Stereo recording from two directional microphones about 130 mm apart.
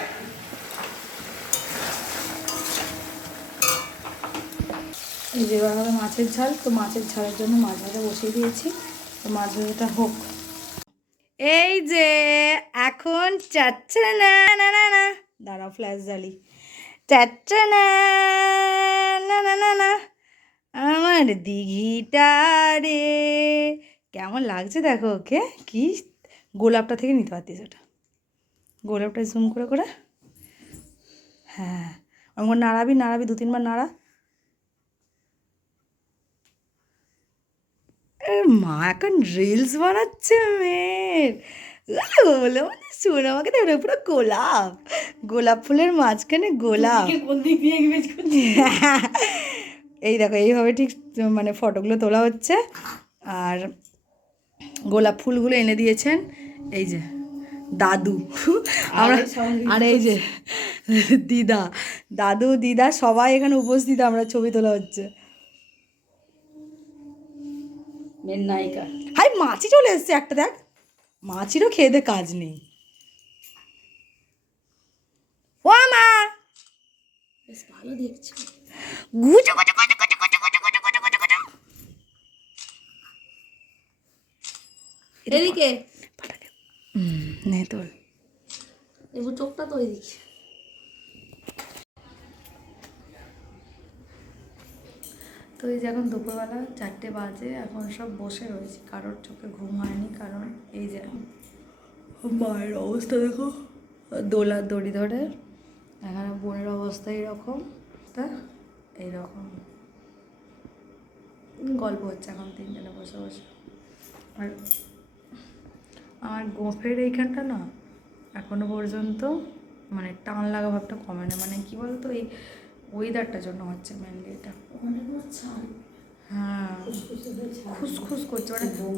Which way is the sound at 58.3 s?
35° right (ahead or behind).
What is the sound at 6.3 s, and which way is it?
A woman's voice, 5° left (ahead or behind).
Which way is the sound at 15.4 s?
25° left (ahead or behind).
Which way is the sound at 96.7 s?
5° left (ahead or behind).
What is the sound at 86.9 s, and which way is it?
Speech, 30° right (ahead or behind).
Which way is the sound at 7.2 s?
15° left (ahead or behind).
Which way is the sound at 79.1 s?
5° right (ahead or behind).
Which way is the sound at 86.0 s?
25° right (ahead or behind).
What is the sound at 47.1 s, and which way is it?
Speech, 35° right (ahead or behind).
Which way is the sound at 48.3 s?
10° right (ahead or behind).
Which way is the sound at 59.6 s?
50° right (ahead or behind).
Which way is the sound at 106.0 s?
15° left (ahead or behind).